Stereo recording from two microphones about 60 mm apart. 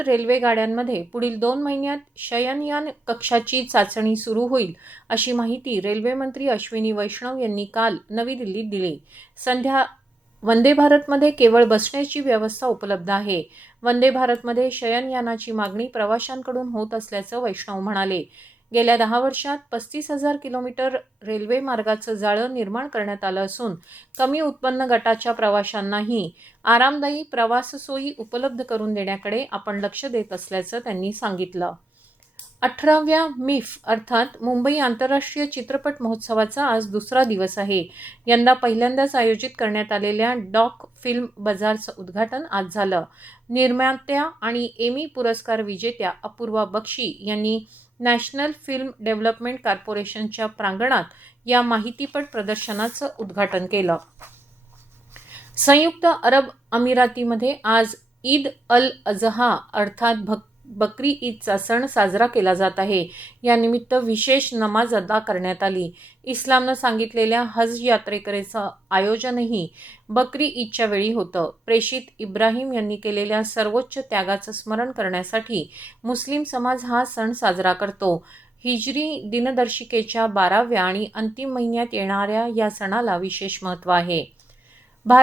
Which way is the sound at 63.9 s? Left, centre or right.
Right.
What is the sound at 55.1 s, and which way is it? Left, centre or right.
A woman's voice, right.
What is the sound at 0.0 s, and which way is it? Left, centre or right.
A woman's voice, right.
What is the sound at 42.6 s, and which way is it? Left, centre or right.
A woman's voice, right.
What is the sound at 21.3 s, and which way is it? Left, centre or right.
A woman's voice, right.